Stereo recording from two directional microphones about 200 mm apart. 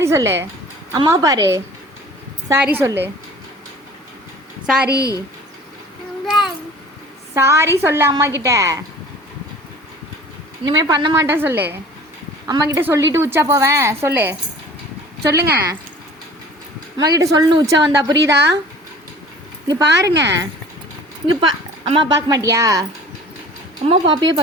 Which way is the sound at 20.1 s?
65° right (ahead or behind).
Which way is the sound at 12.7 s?
15° right (ahead or behind).